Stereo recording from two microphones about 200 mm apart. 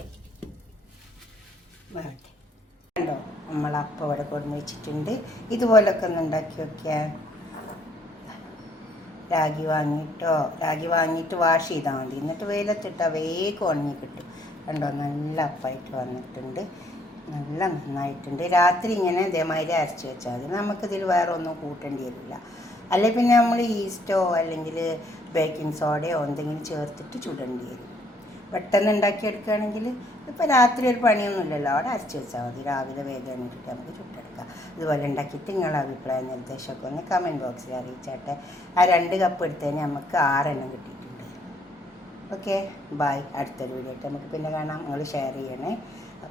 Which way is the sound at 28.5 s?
15° left (ahead or behind).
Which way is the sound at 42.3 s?
15° left (ahead or behind).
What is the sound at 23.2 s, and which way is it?
A woman's voice, 15° left (ahead or behind).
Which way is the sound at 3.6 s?
15° left (ahead or behind).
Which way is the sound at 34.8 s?
15° left (ahead or behind).